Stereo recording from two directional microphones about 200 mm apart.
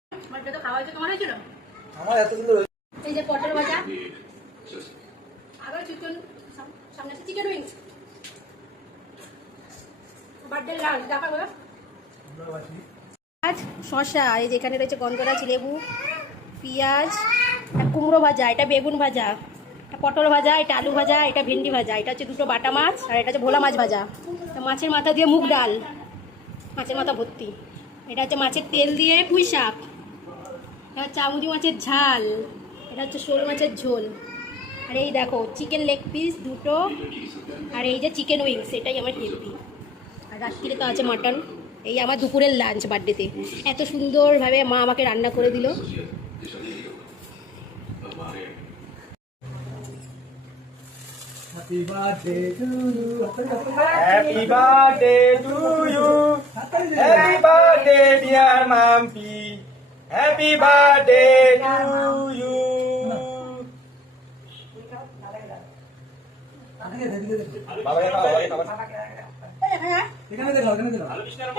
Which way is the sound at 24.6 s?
10° left (ahead or behind).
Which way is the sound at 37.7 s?
5° left (ahead or behind).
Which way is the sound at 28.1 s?
15° left (ahead or behind).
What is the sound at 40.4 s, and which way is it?
A woman's voice, 15° left (ahead or behind).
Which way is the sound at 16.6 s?
15° left (ahead or behind).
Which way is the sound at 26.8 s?
10° left (ahead or behind).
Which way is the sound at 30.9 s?
15° left (ahead or behind).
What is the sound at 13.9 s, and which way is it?
A woman's voice, 15° left (ahead or behind).